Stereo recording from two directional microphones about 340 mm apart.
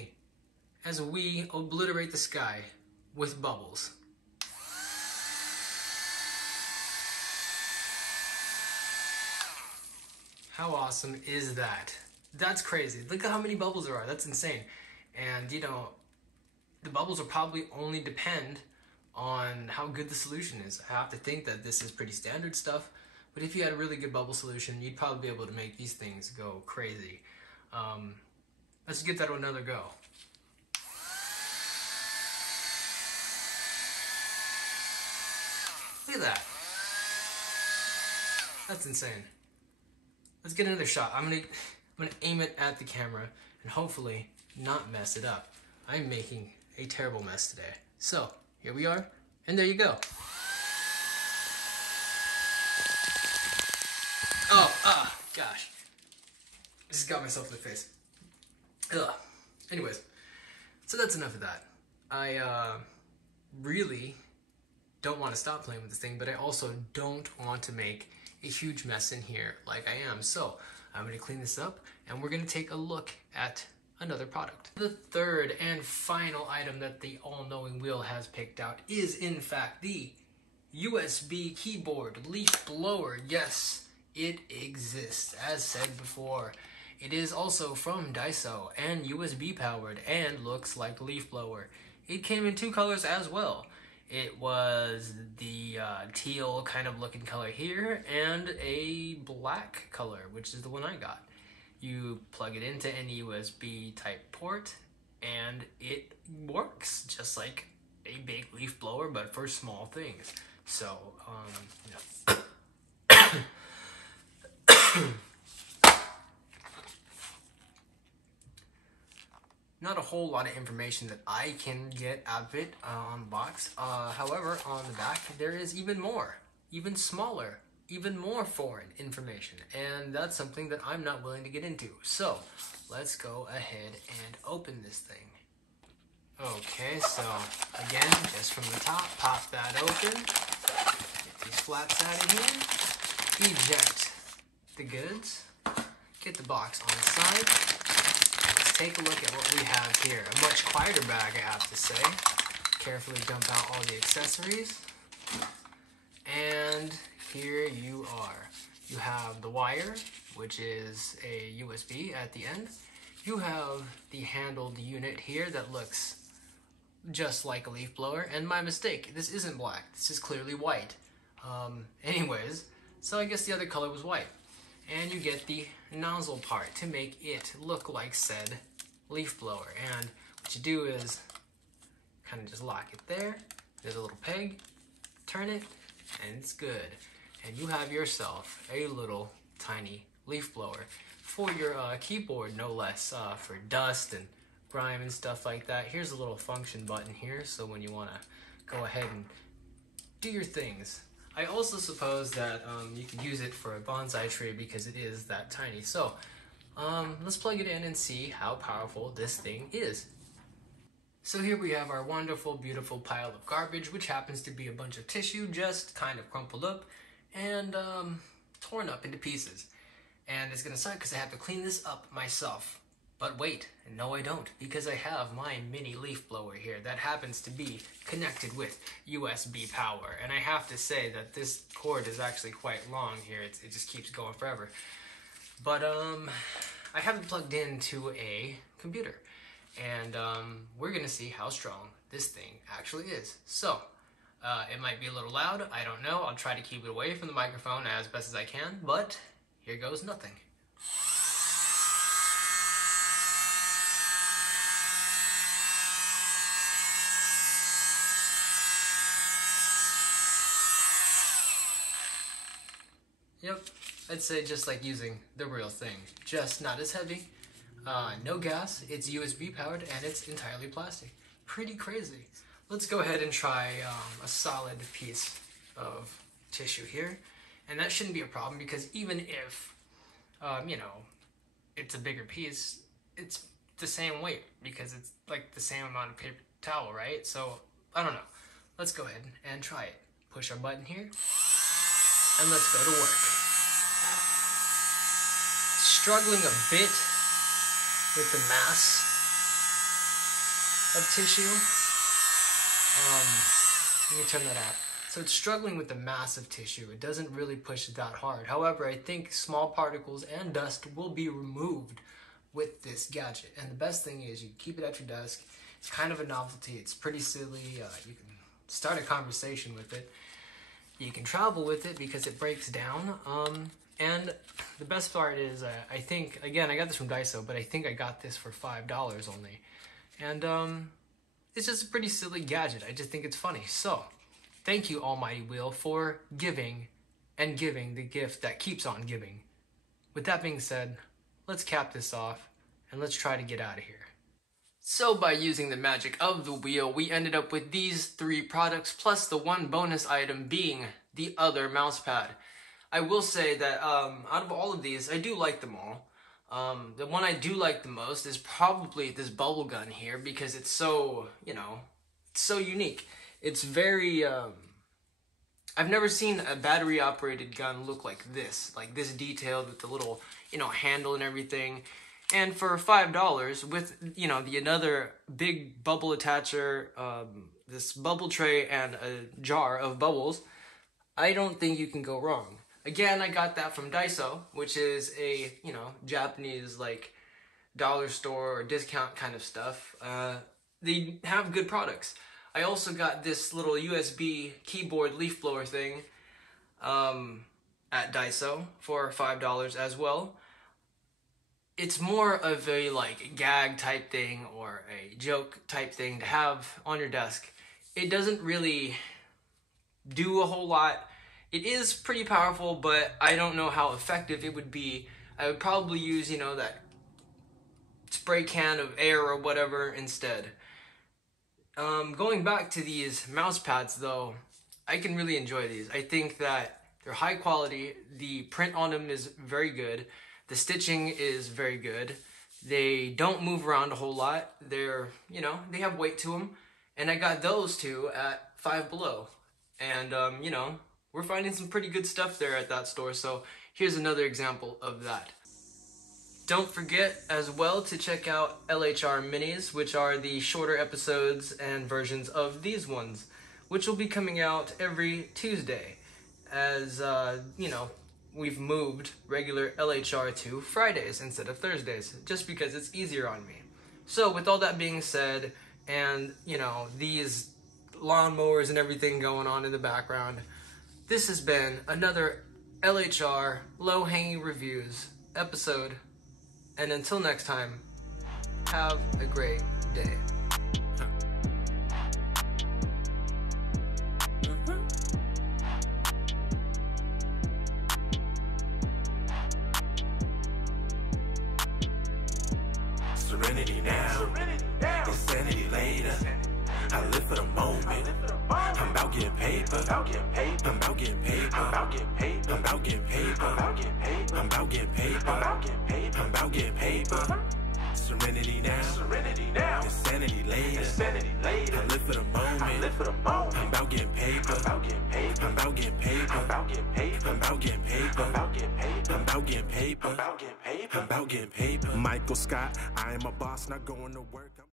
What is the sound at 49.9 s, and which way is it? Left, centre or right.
Dental drill, centre.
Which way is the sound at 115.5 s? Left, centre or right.
Centre.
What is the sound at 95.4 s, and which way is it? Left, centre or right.
Speech, centre.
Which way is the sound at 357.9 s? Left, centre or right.
Centre.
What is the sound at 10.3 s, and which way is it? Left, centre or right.
Speech, centre.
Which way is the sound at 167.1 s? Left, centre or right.
Centre.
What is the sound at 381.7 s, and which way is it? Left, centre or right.
Speech, centre.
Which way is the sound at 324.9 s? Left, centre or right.
Centre.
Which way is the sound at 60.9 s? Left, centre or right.
Centre.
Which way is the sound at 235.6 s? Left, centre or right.
Centre.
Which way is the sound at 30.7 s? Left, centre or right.
Centre.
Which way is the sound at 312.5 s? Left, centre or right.
Centre.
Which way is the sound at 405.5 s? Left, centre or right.
Centre.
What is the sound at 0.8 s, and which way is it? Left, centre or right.
Speech, centre.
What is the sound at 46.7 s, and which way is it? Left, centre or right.
Speech, centre.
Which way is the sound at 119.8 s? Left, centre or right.
Centre.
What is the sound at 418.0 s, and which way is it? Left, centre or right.
Speech, centre.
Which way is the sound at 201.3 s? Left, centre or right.
Centre.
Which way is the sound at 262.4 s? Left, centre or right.
Centre.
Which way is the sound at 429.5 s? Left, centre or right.
Centre.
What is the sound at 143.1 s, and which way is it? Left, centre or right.
Crumpling, centre.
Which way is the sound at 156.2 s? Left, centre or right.
Centre.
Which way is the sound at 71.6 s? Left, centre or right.
Centre.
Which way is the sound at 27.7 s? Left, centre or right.
Centre.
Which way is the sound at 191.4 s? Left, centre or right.
Centre.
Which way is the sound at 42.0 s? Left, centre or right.
Centre.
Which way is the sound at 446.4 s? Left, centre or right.
Centre.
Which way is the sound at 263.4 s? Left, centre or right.
Centre.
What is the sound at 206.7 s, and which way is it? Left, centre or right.
Speech, centre.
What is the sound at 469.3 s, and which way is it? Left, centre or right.
A man's voice, centre.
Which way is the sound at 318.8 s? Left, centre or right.
Centre.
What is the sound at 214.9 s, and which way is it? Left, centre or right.
Speech, centre.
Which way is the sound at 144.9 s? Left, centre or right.
Centre.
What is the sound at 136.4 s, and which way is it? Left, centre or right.
Speech, centre.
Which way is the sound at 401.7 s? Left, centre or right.
Centre.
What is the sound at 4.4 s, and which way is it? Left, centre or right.
Dental drill, centre.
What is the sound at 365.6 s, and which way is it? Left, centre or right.
Speech, centre.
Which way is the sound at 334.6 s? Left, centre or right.
Centre.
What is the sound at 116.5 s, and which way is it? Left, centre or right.
Dog, centre.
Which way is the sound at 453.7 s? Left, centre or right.
Centre.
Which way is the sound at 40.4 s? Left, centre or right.
Centre.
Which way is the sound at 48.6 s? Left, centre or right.
Centre.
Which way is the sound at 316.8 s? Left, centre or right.
Centre.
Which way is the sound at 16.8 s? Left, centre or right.
Centre.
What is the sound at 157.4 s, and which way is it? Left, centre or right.
Speech, centre.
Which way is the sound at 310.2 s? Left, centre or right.
Centre.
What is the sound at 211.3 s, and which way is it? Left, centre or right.
Speech, centre.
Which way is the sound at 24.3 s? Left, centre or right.
Centre.